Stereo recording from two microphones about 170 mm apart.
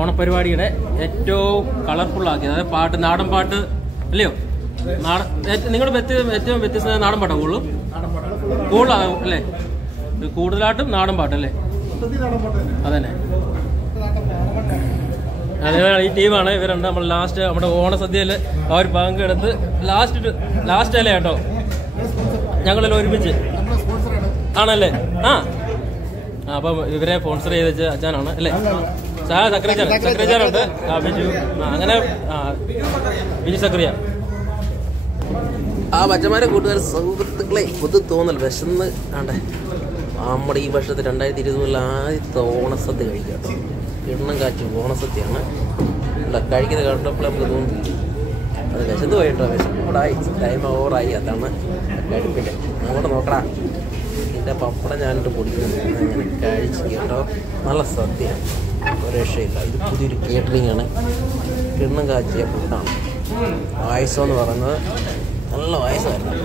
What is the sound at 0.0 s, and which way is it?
Speech, 10° left (ahead or behind).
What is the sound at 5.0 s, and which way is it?
Speech, centre (ahead or behind).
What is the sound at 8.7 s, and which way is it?
Speech, centre (ahead or behind).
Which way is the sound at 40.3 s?
Centre (ahead or behind).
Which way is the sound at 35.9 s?
10° right (ahead or behind).